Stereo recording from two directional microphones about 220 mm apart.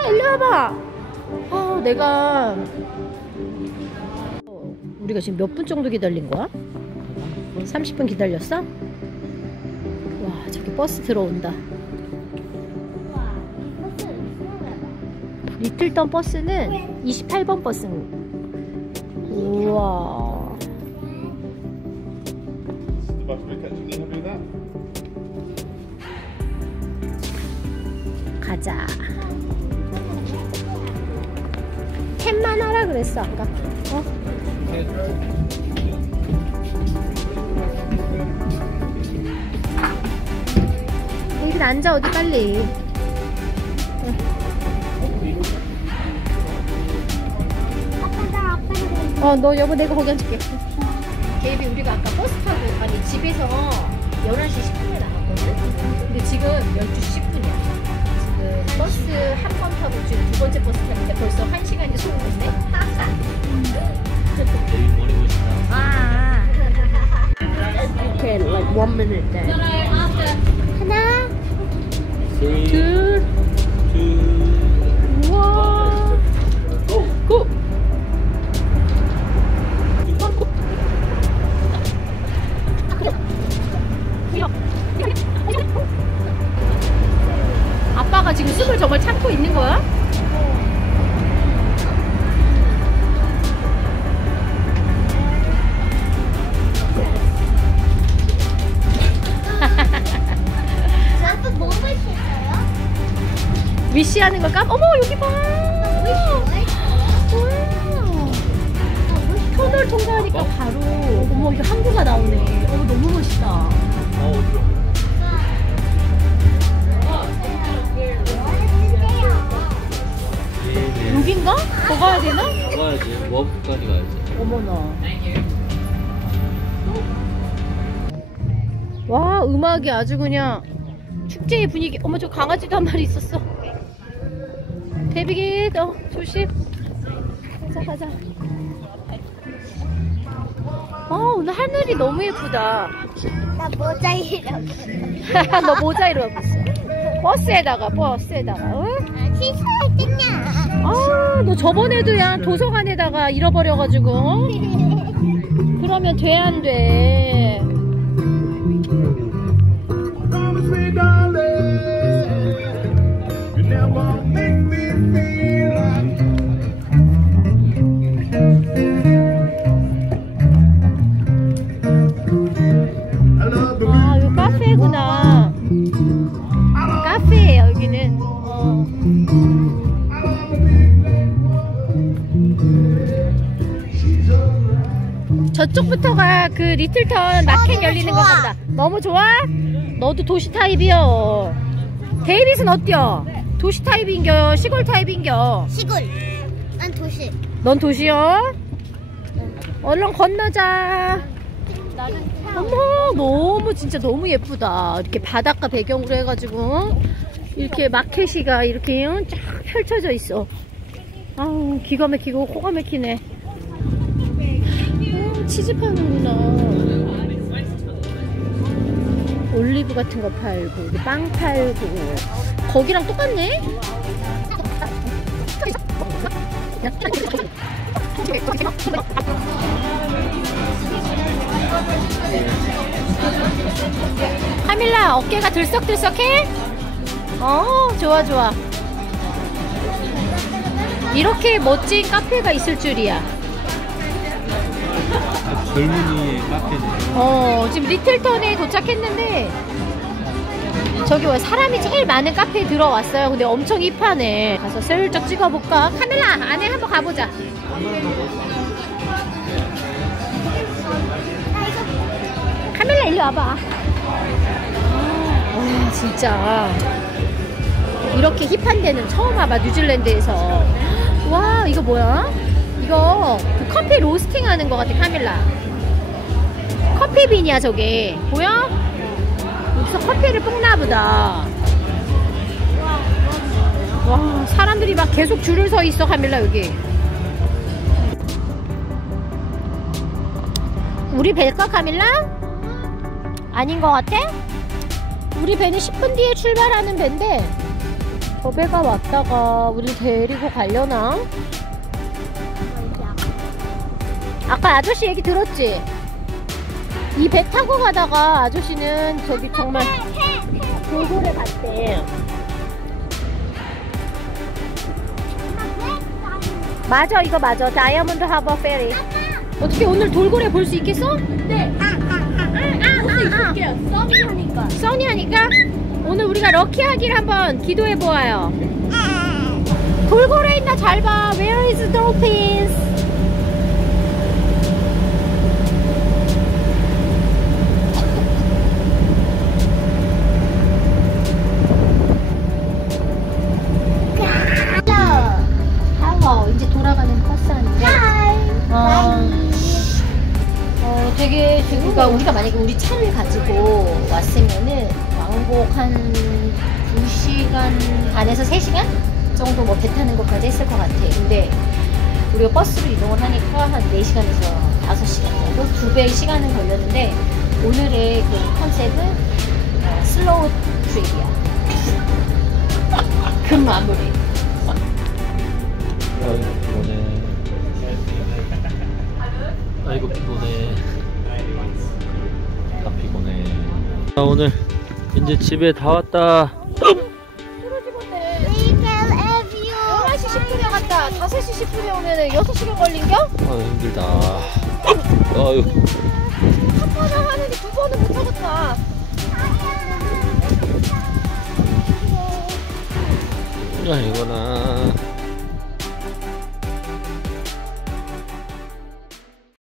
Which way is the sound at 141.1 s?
Centre (ahead or behind).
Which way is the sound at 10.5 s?
5° right (ahead or behind).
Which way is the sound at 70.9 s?
40° left (ahead or behind).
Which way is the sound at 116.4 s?
Centre (ahead or behind).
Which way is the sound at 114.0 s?
Centre (ahead or behind).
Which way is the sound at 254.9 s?
5° left (ahead or behind).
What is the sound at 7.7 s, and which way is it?
Speech, centre (ahead or behind).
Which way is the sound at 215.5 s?
30° right (ahead or behind).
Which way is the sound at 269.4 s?
5° right (ahead or behind).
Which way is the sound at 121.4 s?
Centre (ahead or behind).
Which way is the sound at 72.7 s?
20° right (ahead or behind).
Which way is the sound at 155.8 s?
25° right (ahead or behind).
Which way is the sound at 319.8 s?
Centre (ahead or behind).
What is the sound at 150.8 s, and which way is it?
Speech, 5° right (ahead or behind).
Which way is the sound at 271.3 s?
5° right (ahead or behind).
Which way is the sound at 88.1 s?
5° right (ahead or behind).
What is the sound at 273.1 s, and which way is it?
Music, 15° right (ahead or behind).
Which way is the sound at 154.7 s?
30° right (ahead or behind).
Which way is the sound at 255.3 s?
10° right (ahead or behind).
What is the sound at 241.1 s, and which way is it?
Speech, centre (ahead or behind).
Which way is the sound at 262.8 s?
Centre (ahead or behind).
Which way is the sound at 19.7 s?
5° right (ahead or behind).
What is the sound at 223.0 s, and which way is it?
Speech, centre (ahead or behind).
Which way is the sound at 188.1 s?
30° right (ahead or behind).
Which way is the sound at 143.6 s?
10° left (ahead or behind).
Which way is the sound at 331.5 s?
10° right (ahead or behind).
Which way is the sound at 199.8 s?
15° right (ahead or behind).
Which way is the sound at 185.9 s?
15° right (ahead or behind).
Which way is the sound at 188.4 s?
10° right (ahead or behind).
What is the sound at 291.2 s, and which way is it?
Speech, 10° right (ahead or behind).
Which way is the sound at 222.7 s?
15° right (ahead or behind).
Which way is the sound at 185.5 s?
25° right (ahead or behind).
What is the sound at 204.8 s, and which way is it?
Speech, 15° right (ahead or behind).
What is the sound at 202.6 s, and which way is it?
Speech, 5° right (ahead or behind).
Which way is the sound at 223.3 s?
20° right (ahead or behind).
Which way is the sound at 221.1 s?
5° right (ahead or behind).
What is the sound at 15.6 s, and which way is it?
Speech, 5° left (ahead or behind).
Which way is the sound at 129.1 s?
15° right (ahead or behind).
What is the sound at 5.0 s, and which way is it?
Speech, centre (ahead or behind).